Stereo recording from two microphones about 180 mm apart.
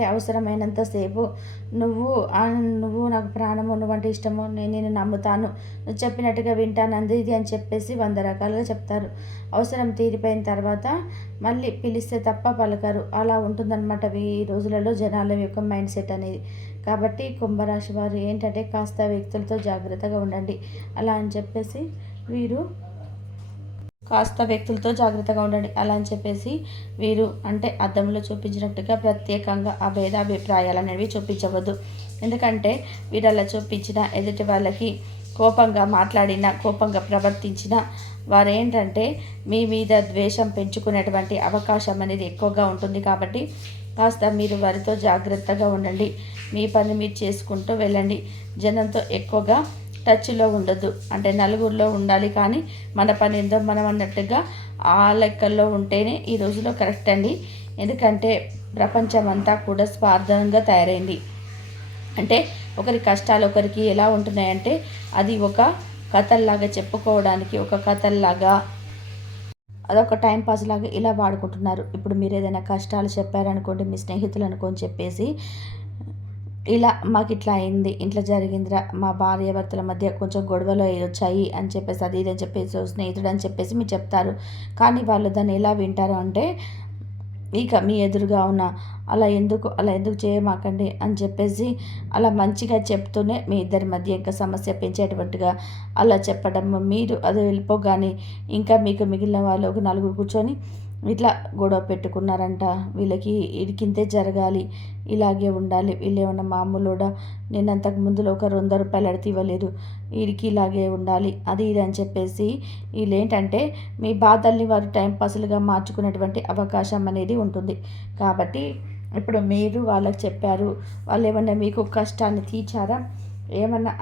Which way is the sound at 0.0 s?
45° left (ahead or behind).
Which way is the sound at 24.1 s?
35° left (ahead or behind).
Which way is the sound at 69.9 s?
35° left (ahead or behind).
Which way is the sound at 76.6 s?
35° left (ahead or behind).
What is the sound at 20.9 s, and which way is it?
A woman's voice, 45° left (ahead or behind).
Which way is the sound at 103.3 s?
40° left (ahead or behind).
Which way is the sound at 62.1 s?
35° left (ahead or behind).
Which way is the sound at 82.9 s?
35° left (ahead or behind).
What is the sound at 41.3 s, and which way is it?
A woman's voice, 35° left (ahead or behind).